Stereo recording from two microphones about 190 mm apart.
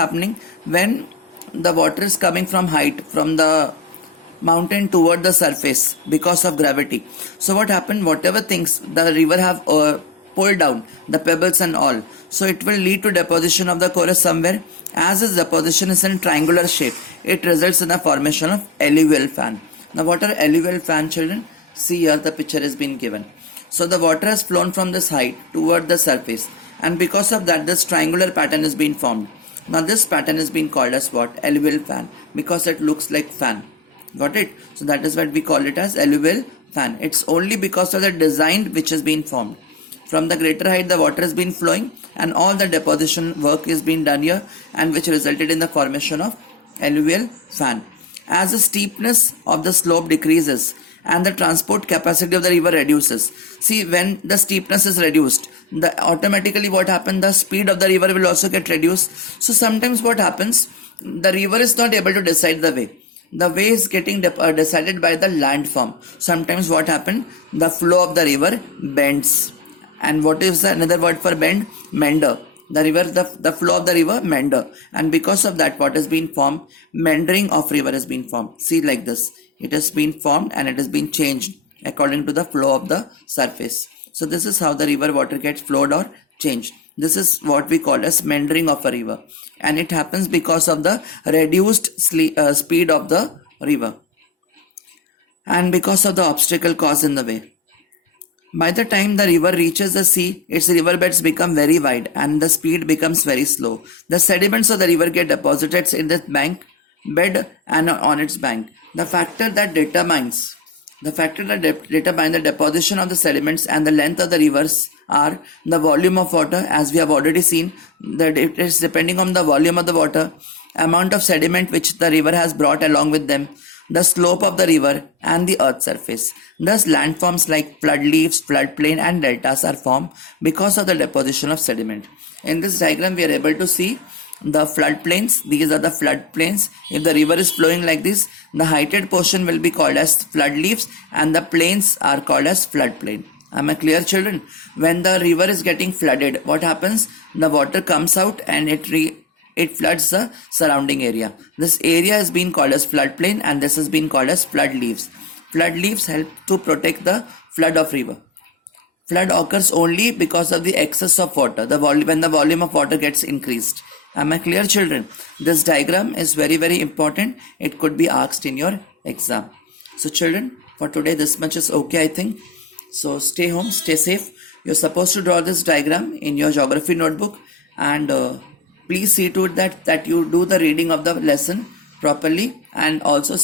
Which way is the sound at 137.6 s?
55° left (ahead or behind).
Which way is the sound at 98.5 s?
55° left (ahead or behind).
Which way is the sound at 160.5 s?
45° left (ahead or behind).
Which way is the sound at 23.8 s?
50° left (ahead or behind).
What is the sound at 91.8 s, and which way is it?
Speech, 55° left (ahead or behind).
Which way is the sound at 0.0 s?
55° left (ahead or behind).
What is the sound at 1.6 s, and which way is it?
Speech, 50° left (ahead or behind).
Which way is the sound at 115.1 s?
50° left (ahead or behind).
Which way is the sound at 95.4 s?
55° left (ahead or behind).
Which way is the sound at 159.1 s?
50° left (ahead or behind).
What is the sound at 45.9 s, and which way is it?
A woman's voice, 45° left (ahead or behind).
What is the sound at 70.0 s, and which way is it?
Speech, 55° left (ahead or behind).